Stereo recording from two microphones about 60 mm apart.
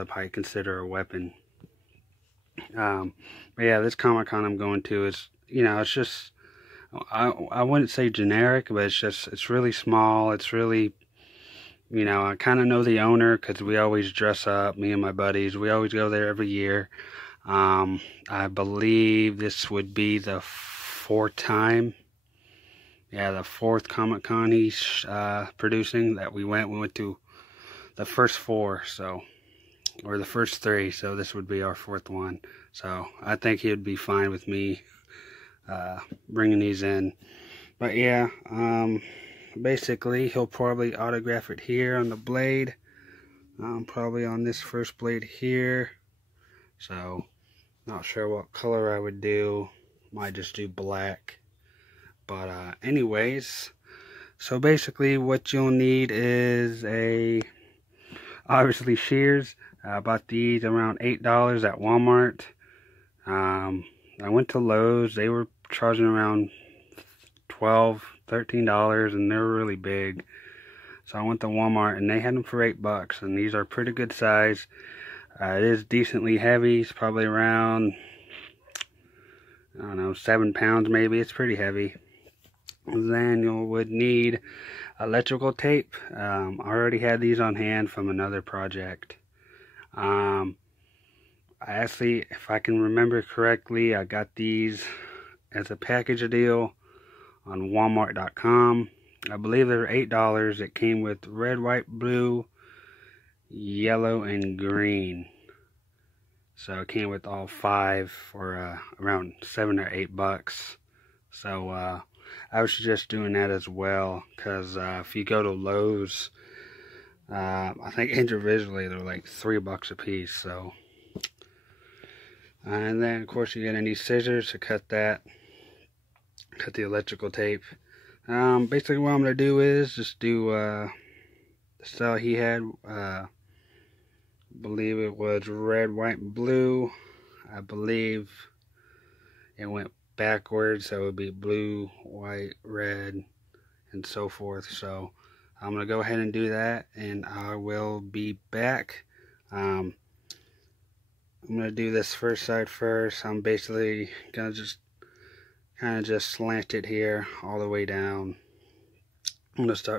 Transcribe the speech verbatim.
I'd probably consider a weapon. Um, but yeah, this Comic-Con I'm going to is, you know, it's just, I, I wouldn't say generic, but it's just, it's really small. It's really, you know, I kind of know the owner because we always dress up, me and my buddies. We always go there every year. Um, I believe this would be the fourth time. Yeah, the fourth Comic-Con he's uh, producing that we went. We went to the first four, so, or the first three, so this would be our fourth one. So I think he'd be fine with me uh, bringing these in. But yeah, um, basically he'll probably autograph it here on the blade, um, probably on this first blade here. So not sure what color I would do. Might just do black. But uh, anyways, so basically what you'll need is a, obviously shears. I bought these around eight dollars at Walmart. Um, I went to Lowe's. They were charging around twelve, thirteen dollars, and they were really big. So I went to Walmart, and they had them for eight bucks, and these are pretty good size. Uh, it is decently heavy. It's probably around, I don't know, seven pounds maybe. It's pretty heavy. Then you would need electrical tape. Um, I already had these on hand from another project. Um, I actually, if I can remember correctly, I got these as a package deal on Walmart dot com. I believe they were eight dollars. It came with red, white, blue, yellow, and green. So it came with all five for uh, around seven or eight bucks. So uh, I was just doing that as well, because uh, if you go to Lowe's, uh, I think individually they're like three bucks a piece. So, and then of course you're gonna need scissors to cut that, cut the electrical tape. Um, basically, what I'm gonna do is just do uh, the style he had. Uh, I believe it was red, white, and blue. I believe it went backwards, so it would be blue, white, red, and so forth. So I'm gonna go ahead and do that, and I will be back. um, I'm gonna do this first side first. I'm basically gonna just kind of just slant it here all the way down. I'm gonna start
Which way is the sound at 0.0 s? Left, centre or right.
Left.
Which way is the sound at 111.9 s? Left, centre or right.
Left.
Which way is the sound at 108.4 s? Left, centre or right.
Left.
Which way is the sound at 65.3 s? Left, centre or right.
Centre.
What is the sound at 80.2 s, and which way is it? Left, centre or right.
Speech, centre.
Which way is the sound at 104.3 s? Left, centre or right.
Left.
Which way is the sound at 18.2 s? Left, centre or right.
Centre.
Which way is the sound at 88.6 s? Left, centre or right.
Left.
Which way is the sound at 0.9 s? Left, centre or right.
Centre.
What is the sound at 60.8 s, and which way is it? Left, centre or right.
Speech, centre.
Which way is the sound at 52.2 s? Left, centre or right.
Right.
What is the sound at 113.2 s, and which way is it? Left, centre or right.
Speech, left.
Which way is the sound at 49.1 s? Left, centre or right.
Right.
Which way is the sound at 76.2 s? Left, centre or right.
Centre.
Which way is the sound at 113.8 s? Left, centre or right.
Left.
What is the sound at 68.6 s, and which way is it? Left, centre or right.
Speech, left.